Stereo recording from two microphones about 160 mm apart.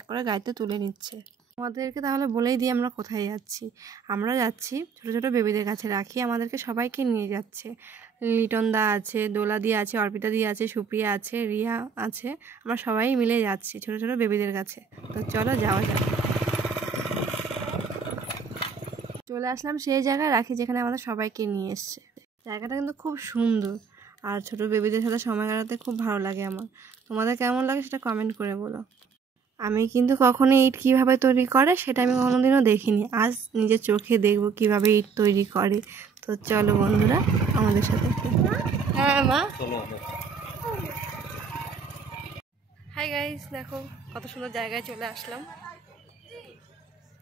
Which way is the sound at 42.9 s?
Centre (ahead or behind).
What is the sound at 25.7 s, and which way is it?
Speech, 5° right (ahead or behind).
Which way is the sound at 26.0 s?
15° right (ahead or behind).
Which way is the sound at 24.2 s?
15° right (ahead or behind).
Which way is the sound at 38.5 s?
5° right (ahead or behind).